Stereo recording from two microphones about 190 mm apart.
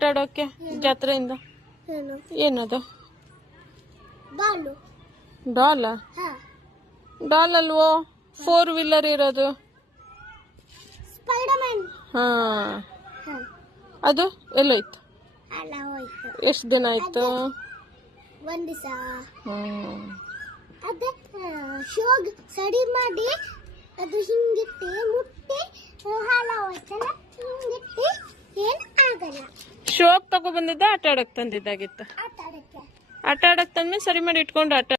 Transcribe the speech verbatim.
ಆಟ ಆಡೋಕೆ ಜಾತ್ರೆಯಿಂದ ಏನದು? ಡಾಲ? ಡಾಲ್ ಅಲ್ವೋ, ಫೋರ್ ವೀಲರ್ ಇರೋದು. ಹಾ, ಅದು ಎಲ್ಲೋಯ್ತು? ಎಷ್ಟು ದಿನ ಆಯ್ತು? ಹ್ಮ್, ಸಡಿ ಮಾಡಿ ಅದು ಹಿಂಗಿಟ್ಟು ಮುಟ್ಟಿ ಶೋಕ್ ತಗೋ ಬಂದಿದ್ದ, ಆಟ ಆಡಕ್ ತಂದಿದ್ದಾಗಿತ್ತು. ಆಟ ಆಡಕ್ ತಂದ್ಮೇಲೆ ಸರಿ ಮಾಡಿ ಇಟ್ಕೊಂಡು ಆಟ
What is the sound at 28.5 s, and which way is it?
A child's voice, 30° right (ahead or behind).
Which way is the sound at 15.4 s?
25° right (ahead or behind).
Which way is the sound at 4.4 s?
25° right (ahead or behind).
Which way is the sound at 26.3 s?
Centre (ahead or behind).